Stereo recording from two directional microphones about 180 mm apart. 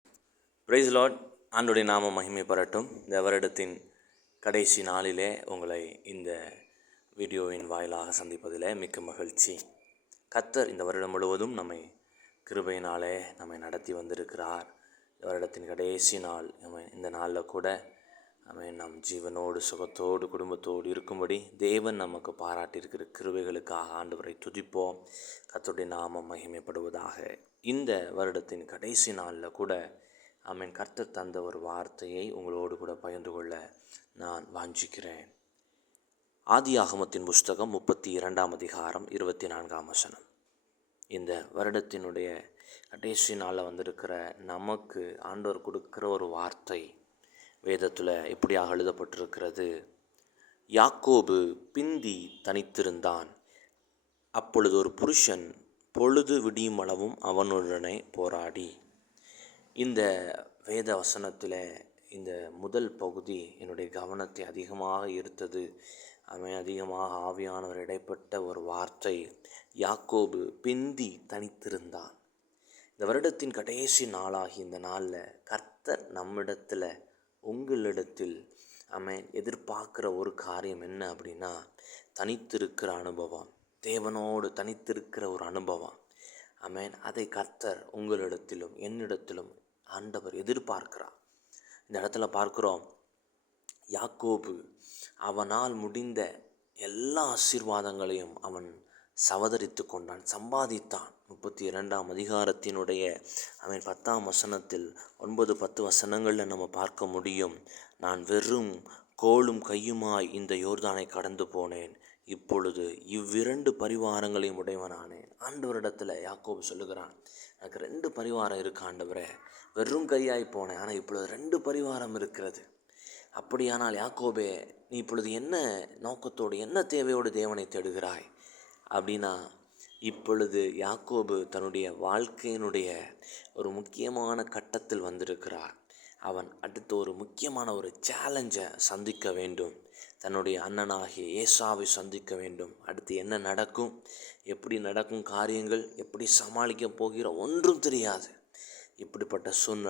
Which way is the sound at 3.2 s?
10° left (ahead or behind).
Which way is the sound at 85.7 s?
30° left (ahead or behind).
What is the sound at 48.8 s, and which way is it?
Speech, 30° left (ahead or behind).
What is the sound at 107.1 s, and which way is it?
Speech, 55° left (ahead or behind).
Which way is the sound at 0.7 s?
10° left (ahead or behind).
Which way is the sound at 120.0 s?
15° left (ahead or behind).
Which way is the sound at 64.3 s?
20° left (ahead or behind).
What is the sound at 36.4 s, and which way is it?
Speech, 35° left (ahead or behind).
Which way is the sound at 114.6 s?
15° left (ahead or behind).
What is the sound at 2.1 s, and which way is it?
Speech, 20° left (ahead or behind).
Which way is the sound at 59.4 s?
20° left (ahead or behind).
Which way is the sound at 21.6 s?
30° left (ahead or behind).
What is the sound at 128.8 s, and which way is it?
A man's voice, 35° left (ahead or behind).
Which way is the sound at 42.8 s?
25° left (ahead or behind).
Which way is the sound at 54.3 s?
40° left (ahead or behind).